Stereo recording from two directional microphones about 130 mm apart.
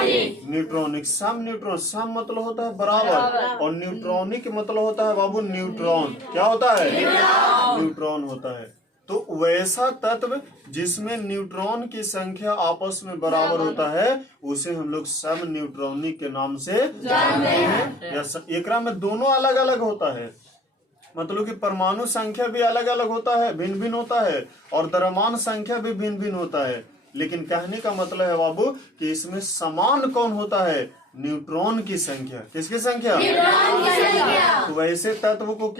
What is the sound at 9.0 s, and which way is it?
Speech, 25° left (ahead or behind).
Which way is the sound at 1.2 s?
20° left (ahead or behind).